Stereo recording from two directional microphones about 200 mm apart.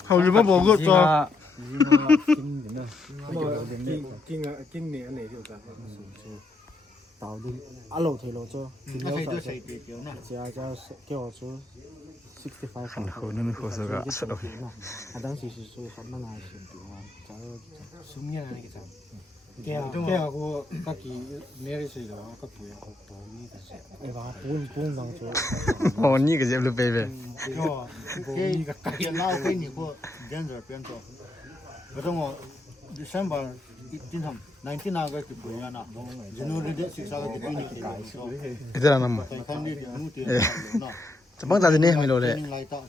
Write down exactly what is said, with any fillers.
後面冇個咗。經啊經年嚟條㗎，到啲一路提落咗。那都四隻腳呢？只係就叫我做 sixty five。很厚，那麼厚是個石頭皮。啊，當時是說什麼來先做啊？就上面那個就。叫叫我自己買的水咯，個不要好多呢個石。哎話半半當做。哦，呢個石都背背。哦，呢個計拉飛你個兩隻變咗。嗰種我 December eighteen nineteen那個就不一樣啦。January的十三個就變咗改咗。係啦，那麼。誒，就幫大啲呢，咪攞嚟。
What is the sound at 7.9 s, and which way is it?
Speech, 25° right (ahead or behind).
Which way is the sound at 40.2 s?
15° left (ahead or behind).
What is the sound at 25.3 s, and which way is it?
Speech, 15° left (ahead or behind).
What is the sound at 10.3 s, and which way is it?
Speech, 35° right (ahead or behind).